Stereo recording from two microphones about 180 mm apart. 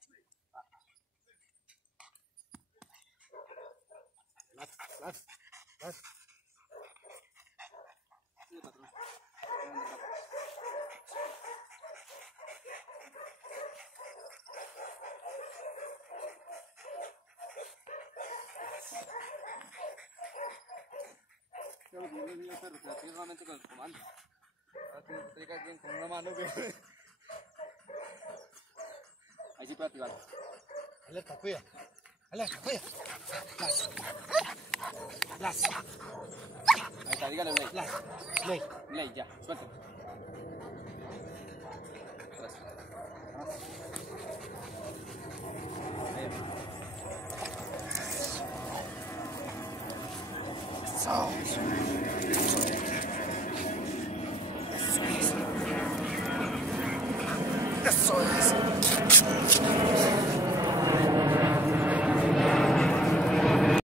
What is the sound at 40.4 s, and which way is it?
Music, 55° left (ahead or behind).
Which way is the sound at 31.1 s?
5° left (ahead or behind).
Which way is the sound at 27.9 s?
35° left (ahead or behind).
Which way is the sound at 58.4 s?
25° right (ahead or behind).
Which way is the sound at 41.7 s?
55° left (ahead or behind).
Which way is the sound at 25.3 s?
20° right (ahead or behind).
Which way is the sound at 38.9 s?
20° right (ahead or behind).